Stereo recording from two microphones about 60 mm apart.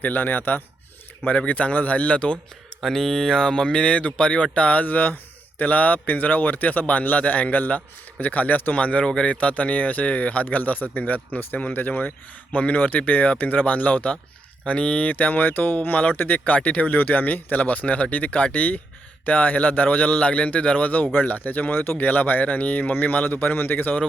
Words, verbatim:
तेलाने आता बऱ्यापैकी चांगला झालेला तो. आणि मम्मीने दुपारी वाटतं आज त्याला पिंजरावरती असा बांधला त्या अँगलला, म्हणजे खाली असतो मांजर वगैरे येतात आणि असे हात घालत असतात पिंजऱ्यात नुसते, म्हणून त्याच्यामुळे मम्मीने वरती पे पिंजरा बांधला होता. आणि त्यामुळे तो मला वाटतं ती एक काठी ठेवली होती आम्ही त्याला बसण्यासाठी, ती काठी त्या ह्याला दरवाजाला लागली आणि ते दरवाजा उघडला, त्याच्यामुळे तो गेला बाहेर. आणि मम्मी मला दुपारी म्हणते की सौरभ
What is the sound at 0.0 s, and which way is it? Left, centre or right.
A man's voice, left.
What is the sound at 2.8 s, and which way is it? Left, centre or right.
Speech, centre.